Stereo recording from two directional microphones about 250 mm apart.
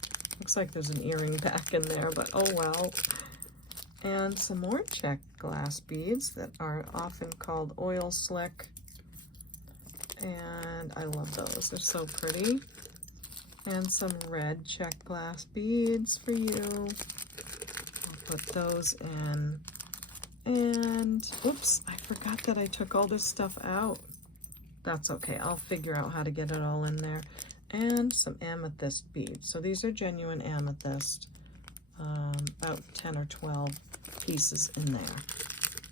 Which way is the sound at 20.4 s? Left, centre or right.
Centre.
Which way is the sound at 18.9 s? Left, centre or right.
Left.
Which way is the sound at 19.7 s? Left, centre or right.
Centre.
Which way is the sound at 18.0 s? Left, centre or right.
Centre.